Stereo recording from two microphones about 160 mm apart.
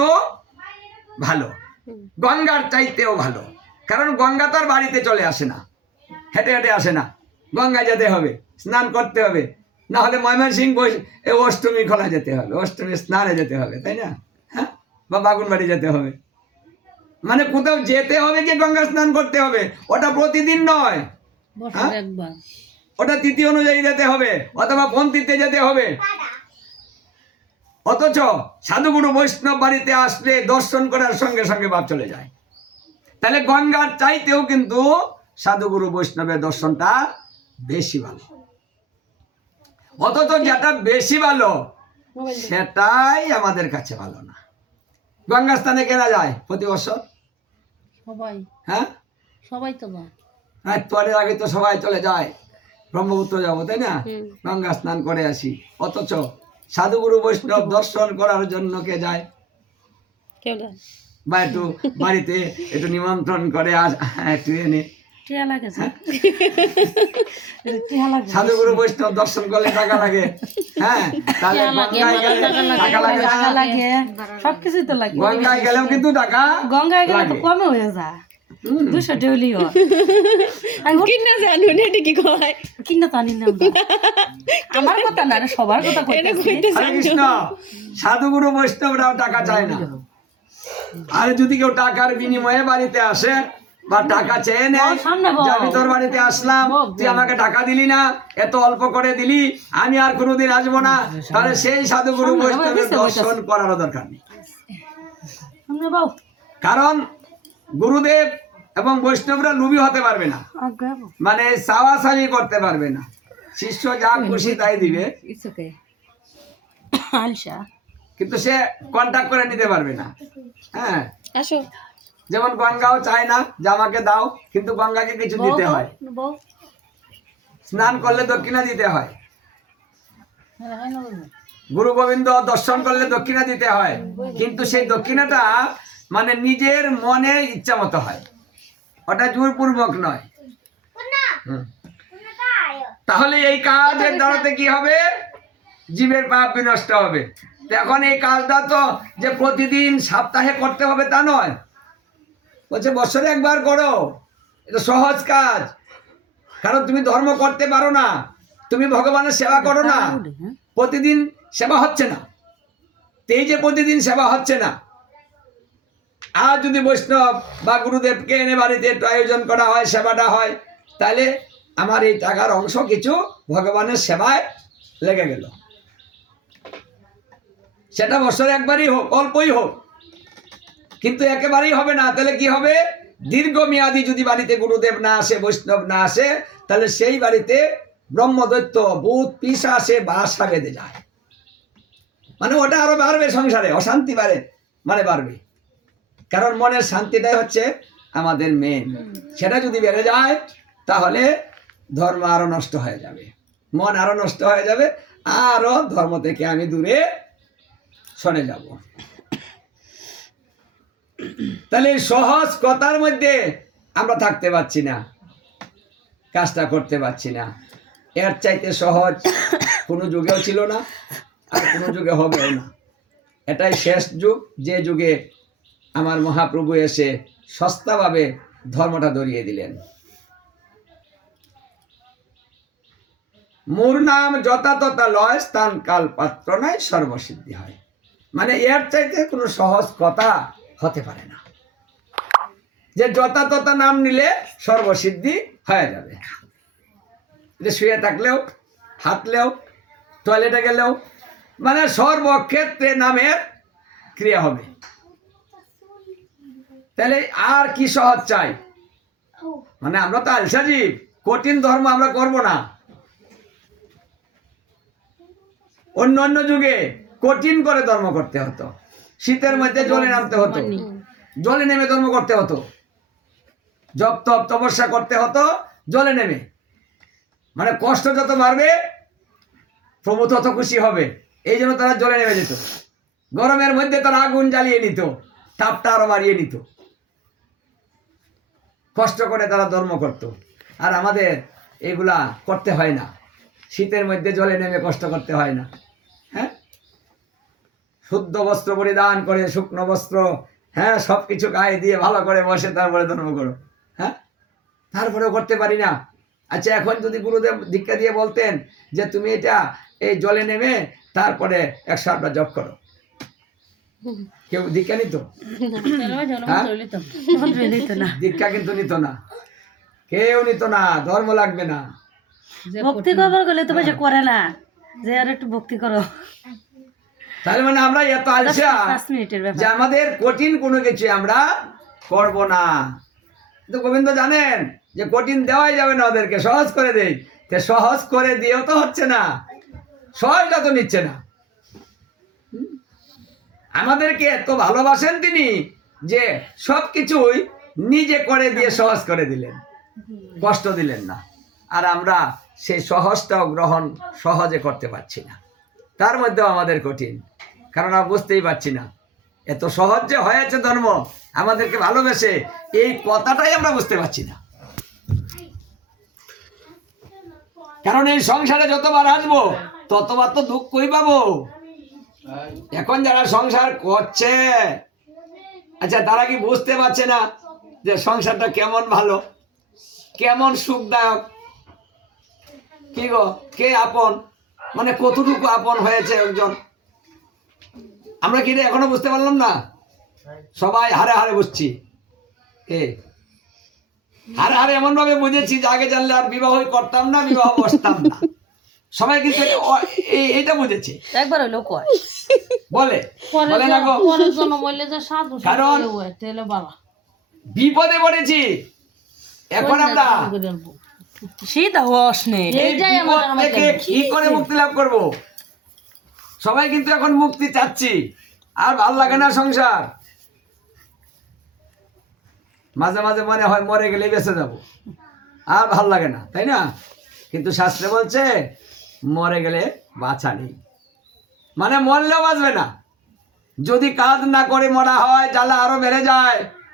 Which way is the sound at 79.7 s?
55° left (ahead or behind).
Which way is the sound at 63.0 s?
20° left (ahead or behind).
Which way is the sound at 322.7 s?
30° left (ahead or behind).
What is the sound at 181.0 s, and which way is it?
A man's voice, 30° left (ahead or behind).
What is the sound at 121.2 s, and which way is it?
A woman's voice, 60° left (ahead or behind).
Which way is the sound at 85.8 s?
55° left (ahead or behind).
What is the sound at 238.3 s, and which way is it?
Speech, 20° left (ahead or behind).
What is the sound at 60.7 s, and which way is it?
Speech, 30° left (ahead or behind).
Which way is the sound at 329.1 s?
50° left (ahead or behind).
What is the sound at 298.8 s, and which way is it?
Speech, 25° left (ahead or behind).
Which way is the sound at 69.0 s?
20° left (ahead or behind).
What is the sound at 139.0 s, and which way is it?
A man's voice, 25° left (ahead or behind).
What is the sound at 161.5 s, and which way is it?
A man's voice, 25° left (ahead or behind).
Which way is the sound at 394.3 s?
25° left (ahead or behind).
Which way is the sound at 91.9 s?
25° left (ahead or behind).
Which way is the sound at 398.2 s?
45° left (ahead or behind).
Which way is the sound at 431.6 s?
20° left (ahead or behind).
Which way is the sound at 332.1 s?
30° left (ahead or behind).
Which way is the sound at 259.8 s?
25° left (ahead or behind).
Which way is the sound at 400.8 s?
30° left (ahead or behind).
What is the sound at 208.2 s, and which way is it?
Speech, 30° left (ahead or behind).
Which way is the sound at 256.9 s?
25° left (ahead or behind).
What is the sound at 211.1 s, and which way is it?
Speech, 35° left (ahead or behind).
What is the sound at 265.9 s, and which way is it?
A man's voice, 25° left (ahead or behind).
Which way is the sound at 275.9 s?
25° left (ahead or behind).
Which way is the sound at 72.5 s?
60° left (ahead or behind).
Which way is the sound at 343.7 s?
30° left (ahead or behind).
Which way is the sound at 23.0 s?
20° left (ahead or behind).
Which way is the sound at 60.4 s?
50° left (ahead or behind).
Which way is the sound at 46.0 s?
25° left (ahead or behind).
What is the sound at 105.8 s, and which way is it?
Speech, 15° left (ahead or behind).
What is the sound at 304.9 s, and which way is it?
Speech, 25° left (ahead or behind).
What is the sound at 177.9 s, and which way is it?
A man's voice, 30° left (ahead or behind).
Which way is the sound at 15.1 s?
20° left (ahead or behind).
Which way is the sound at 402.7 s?
30° left (ahead or behind).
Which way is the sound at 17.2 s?
20° left (ahead or behind).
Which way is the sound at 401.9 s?
40° left (ahead or behind).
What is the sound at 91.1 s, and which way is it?
A woman's voice, 20° left (ahead or behind).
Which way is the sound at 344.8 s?
30° left (ahead or behind).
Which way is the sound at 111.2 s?
20° left (ahead or behind).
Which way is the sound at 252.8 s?
25° left (ahead or behind).